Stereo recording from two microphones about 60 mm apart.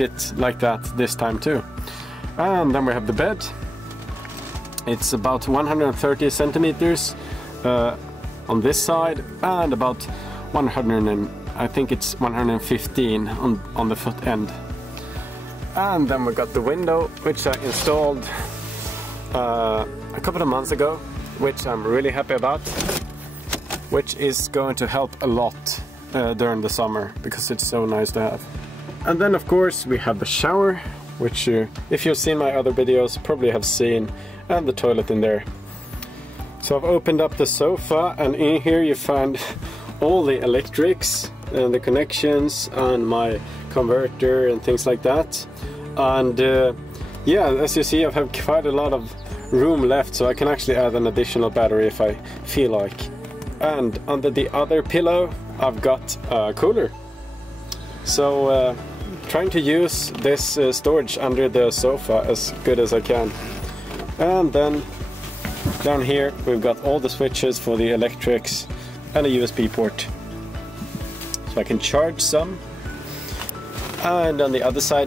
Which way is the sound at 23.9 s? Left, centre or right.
Right.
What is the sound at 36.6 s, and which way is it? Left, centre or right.
Speech, left.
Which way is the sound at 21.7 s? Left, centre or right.
Right.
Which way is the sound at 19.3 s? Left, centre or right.
Right.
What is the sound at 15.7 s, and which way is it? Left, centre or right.
Speech, right.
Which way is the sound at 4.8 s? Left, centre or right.
Centre.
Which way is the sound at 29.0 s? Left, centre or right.
Centre.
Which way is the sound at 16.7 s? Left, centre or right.
Right.